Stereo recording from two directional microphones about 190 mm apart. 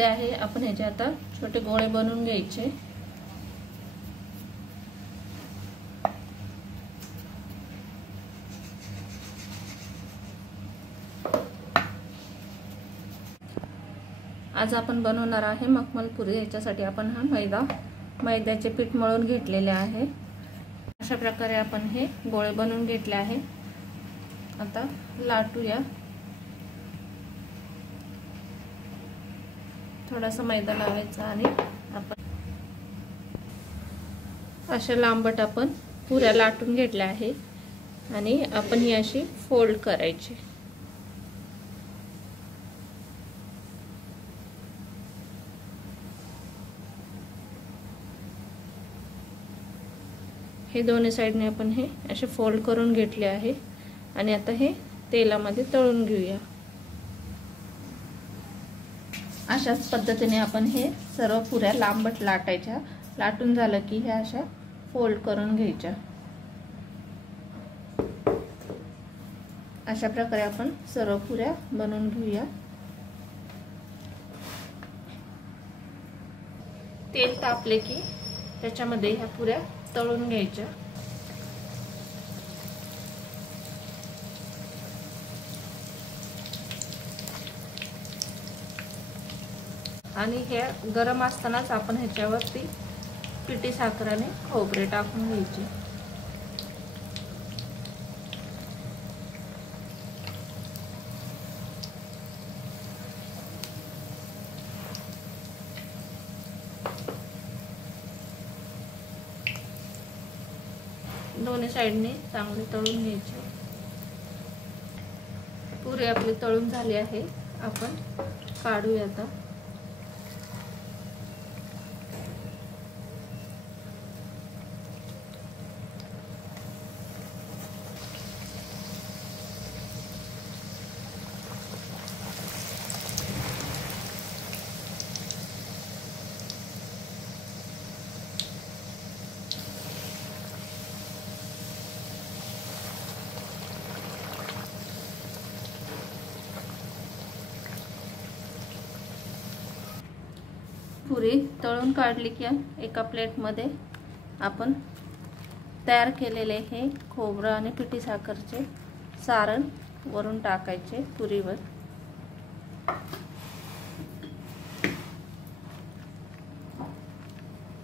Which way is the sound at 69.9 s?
Centre (ahead or behind).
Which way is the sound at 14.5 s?
25° right (ahead or behind).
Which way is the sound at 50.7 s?
Centre (ahead or behind).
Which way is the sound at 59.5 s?
5° right (ahead or behind).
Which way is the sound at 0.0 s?
20° right (ahead or behind).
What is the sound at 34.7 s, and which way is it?
A woman's voice, 5° right (ahead or behind).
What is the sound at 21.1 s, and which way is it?
A woman's voice, 15° left (ahead or behind).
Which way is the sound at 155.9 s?
Centre (ahead or behind).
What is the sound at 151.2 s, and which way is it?
A woman's voice, centre (ahead or behind).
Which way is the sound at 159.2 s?
Centre (ahead or behind).